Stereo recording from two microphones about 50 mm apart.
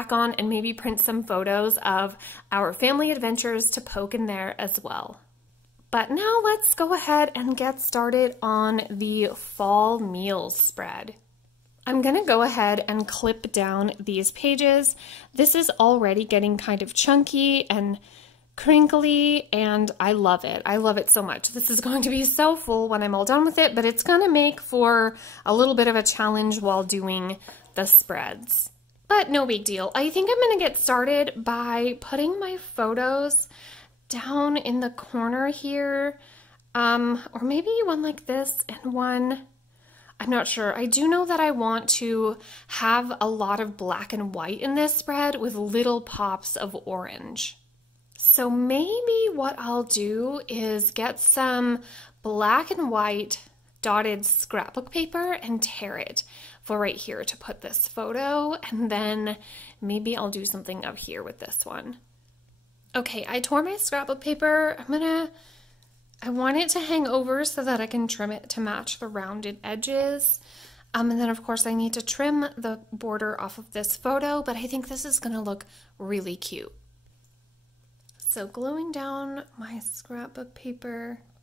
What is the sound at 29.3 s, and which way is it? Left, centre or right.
Speech, centre.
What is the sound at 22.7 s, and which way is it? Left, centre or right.
A woman's voice, left.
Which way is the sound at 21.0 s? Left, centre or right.
Left.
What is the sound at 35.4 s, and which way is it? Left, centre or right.
Speech, left.